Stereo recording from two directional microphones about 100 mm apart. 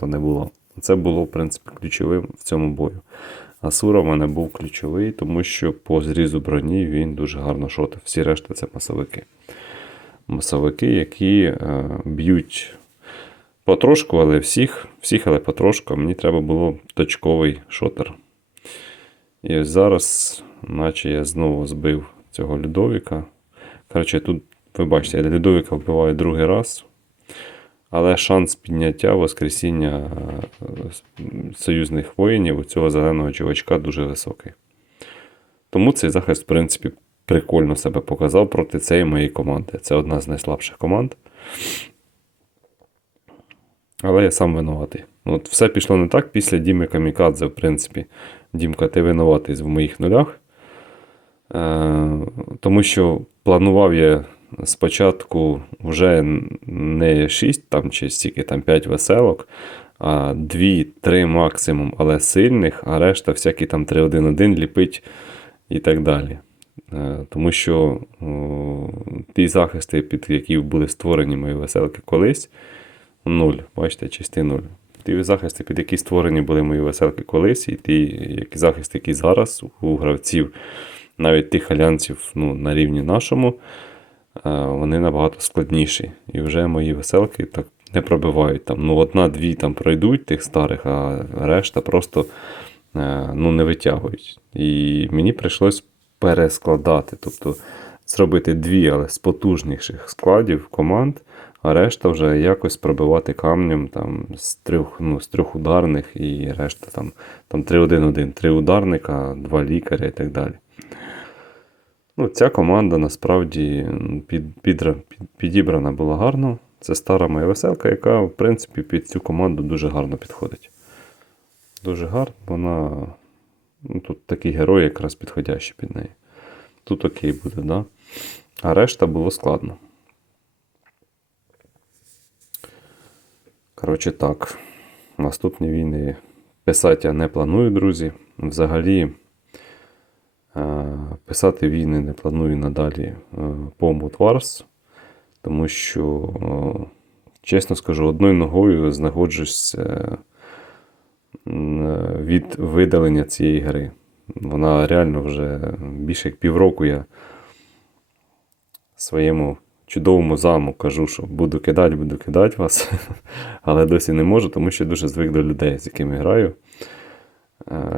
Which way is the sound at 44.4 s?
20° right (ahead or behind).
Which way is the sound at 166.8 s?
30° right (ahead or behind).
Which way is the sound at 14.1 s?
15° right (ahead or behind).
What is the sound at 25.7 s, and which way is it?
Speech, 20° right (ahead or behind).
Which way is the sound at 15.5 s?
30° right (ahead or behind).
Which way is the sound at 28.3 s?
25° right (ahead or behind).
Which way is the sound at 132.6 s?
30° right (ahead or behind).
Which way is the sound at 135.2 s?
30° right (ahead or behind).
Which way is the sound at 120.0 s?
25° right (ahead or behind).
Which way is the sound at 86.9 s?
30° right (ahead or behind).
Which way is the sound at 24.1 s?
30° right (ahead or behind).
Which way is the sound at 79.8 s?
20° right (ahead or behind).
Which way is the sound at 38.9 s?
20° right (ahead or behind).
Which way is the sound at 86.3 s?
20° right (ahead or behind).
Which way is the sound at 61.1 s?
25° right (ahead or behind).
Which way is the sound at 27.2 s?
35° right (ahead or behind).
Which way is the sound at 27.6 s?
20° right (ahead or behind).